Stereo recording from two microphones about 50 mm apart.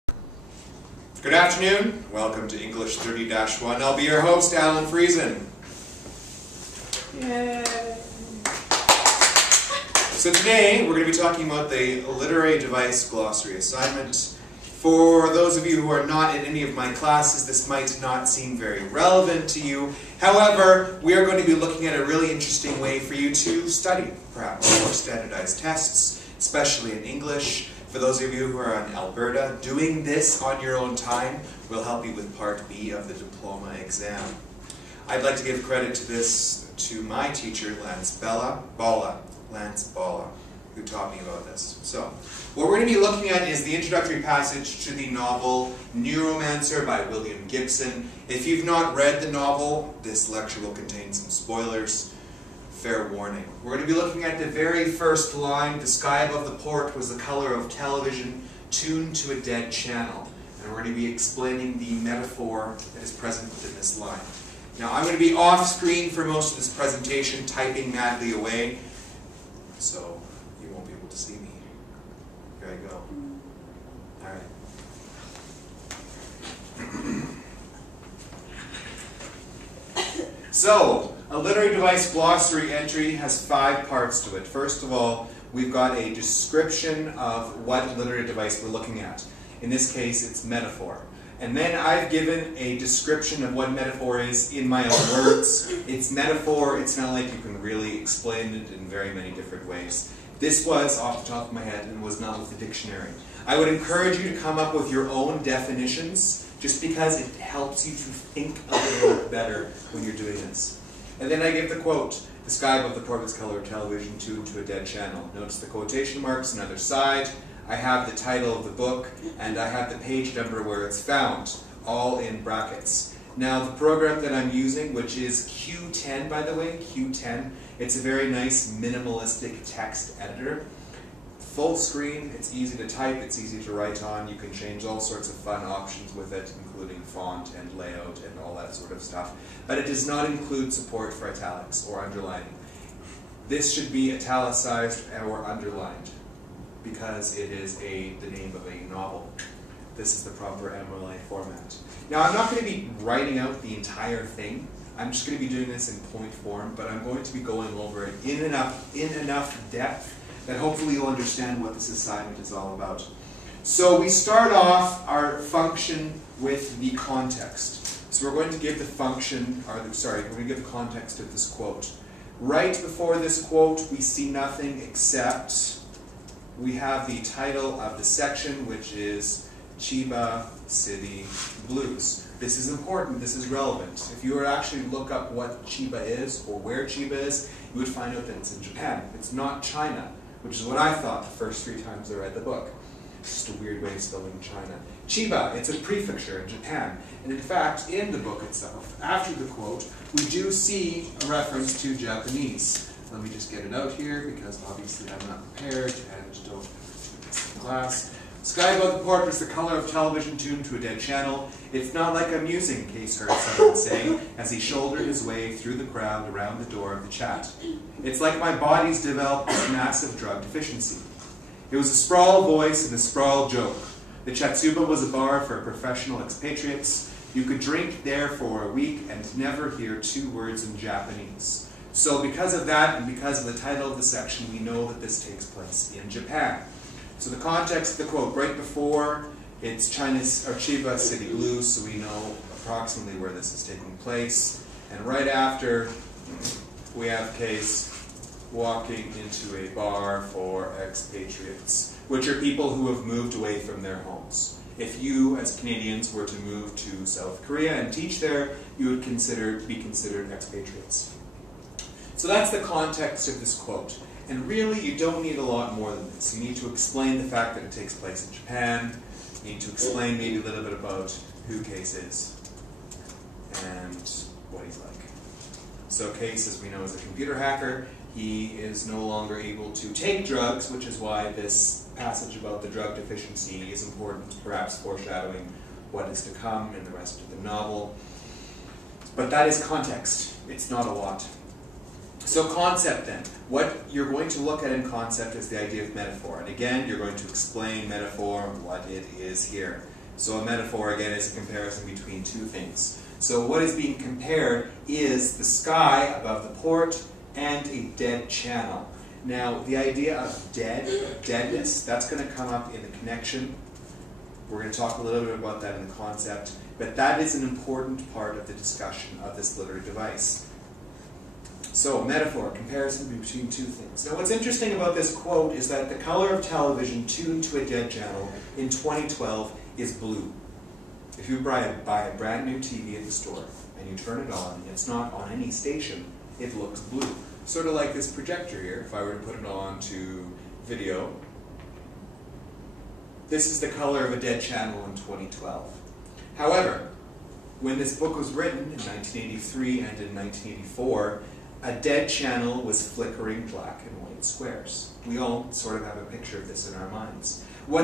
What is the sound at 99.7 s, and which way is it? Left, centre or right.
Speech, left.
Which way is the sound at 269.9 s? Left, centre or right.
Left.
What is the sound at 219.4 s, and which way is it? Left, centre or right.
A man's voice, centre.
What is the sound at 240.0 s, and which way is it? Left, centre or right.
Speech, left.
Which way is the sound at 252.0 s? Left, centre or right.
Left.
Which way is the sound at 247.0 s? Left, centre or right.
Centre.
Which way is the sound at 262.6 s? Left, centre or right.
Centre.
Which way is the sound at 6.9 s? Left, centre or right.
Centre.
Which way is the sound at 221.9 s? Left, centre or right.
Centre.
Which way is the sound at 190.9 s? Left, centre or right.
Left.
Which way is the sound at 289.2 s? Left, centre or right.
Centre.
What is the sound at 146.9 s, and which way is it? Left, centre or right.
A man's voice, left.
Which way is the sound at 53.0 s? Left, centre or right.
Centre.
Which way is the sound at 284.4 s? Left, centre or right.
Left.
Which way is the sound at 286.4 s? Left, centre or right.
Left.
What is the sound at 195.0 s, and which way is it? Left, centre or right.
Speech, left.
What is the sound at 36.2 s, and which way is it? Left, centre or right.
A man's voice, centre.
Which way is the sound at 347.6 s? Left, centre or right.
Centre.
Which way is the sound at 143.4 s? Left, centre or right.
Left.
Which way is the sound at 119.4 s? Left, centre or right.
Left.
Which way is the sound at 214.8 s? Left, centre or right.
Left.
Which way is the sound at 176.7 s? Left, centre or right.
Centre.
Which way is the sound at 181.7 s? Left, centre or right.
Left.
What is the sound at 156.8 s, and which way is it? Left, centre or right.
A man's voice, centre.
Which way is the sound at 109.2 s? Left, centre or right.
Left.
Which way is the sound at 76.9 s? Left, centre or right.
Left.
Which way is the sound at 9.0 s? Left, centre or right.
Left.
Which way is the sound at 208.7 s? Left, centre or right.
Centre.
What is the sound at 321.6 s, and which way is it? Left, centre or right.
Speech, left.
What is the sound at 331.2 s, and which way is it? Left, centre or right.
Speech, left.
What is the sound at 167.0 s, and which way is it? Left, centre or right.
Speech, centre.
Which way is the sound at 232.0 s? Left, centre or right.
Left.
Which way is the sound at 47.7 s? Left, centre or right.
Centre.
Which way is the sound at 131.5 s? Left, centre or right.
Centre.